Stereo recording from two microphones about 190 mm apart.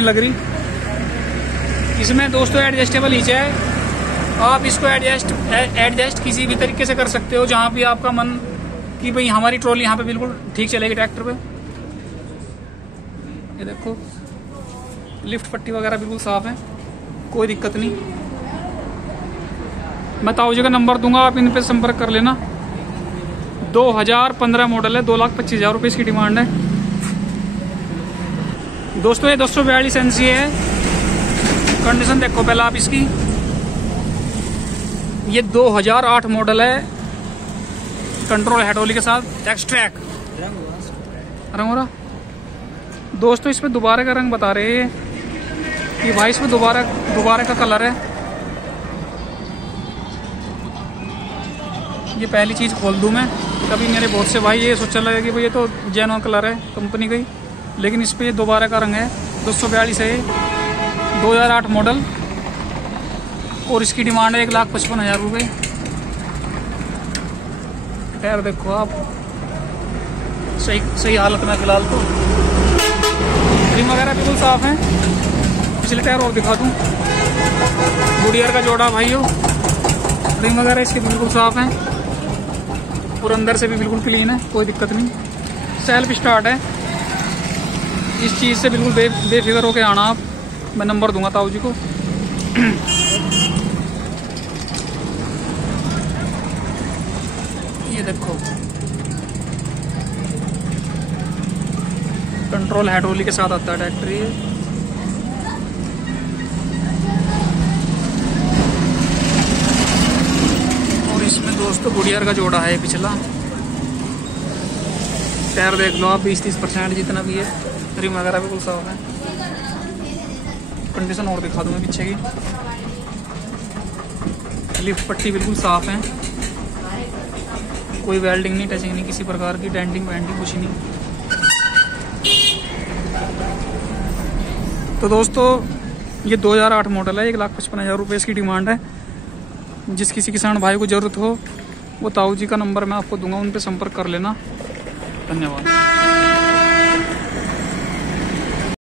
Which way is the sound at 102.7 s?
Centre (ahead or behind).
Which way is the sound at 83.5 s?
5° left (ahead or behind).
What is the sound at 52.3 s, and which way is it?
Speech, centre (ahead or behind).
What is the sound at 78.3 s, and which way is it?
Speech, 5° left (ahead or behind).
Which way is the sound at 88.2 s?
Centre (ahead or behind).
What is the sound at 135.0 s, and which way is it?
Speech, centre (ahead or behind).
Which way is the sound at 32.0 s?
Centre (ahead or behind).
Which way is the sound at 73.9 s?
10° left (ahead or behind).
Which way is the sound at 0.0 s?
15° left (ahead or behind).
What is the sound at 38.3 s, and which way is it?
Speech, centre (ahead or behind).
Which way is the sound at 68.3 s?
Centre (ahead or behind).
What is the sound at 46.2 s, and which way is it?
Speech, 5° left (ahead or behind).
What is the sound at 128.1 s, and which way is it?
Speech, centre (ahead or behind).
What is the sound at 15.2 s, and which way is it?
Speech, centre (ahead or behind).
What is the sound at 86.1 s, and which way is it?
Speech, 5° left (ahead or behind).